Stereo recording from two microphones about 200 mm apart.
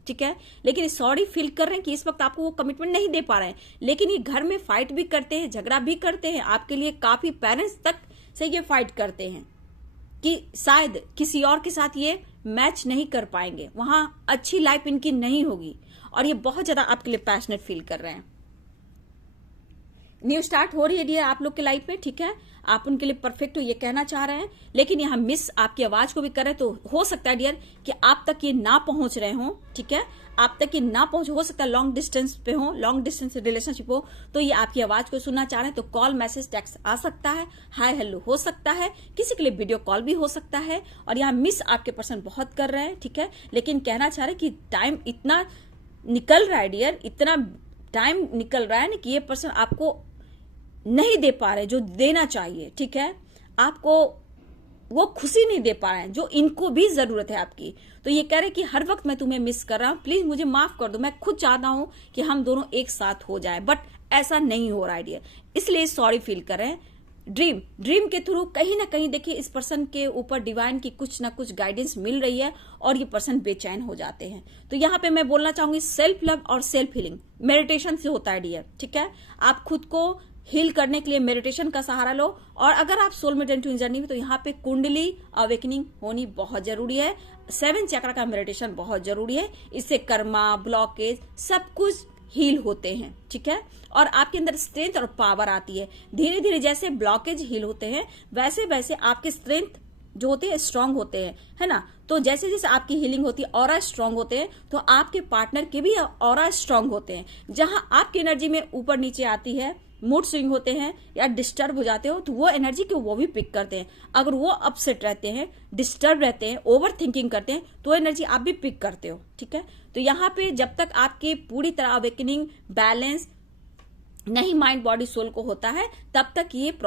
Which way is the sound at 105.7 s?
25° right (ahead or behind).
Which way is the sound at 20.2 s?
15° right (ahead or behind).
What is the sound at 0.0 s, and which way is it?
A woman's voice, 30° right (ahead or behind).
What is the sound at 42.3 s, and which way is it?
A woman's voice, 25° right (ahead or behind).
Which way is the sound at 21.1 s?
20° right (ahead or behind).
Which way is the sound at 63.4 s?
30° right (ahead or behind).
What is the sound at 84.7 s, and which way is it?
Speech, 30° right (ahead or behind).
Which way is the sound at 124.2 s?
30° right (ahead or behind).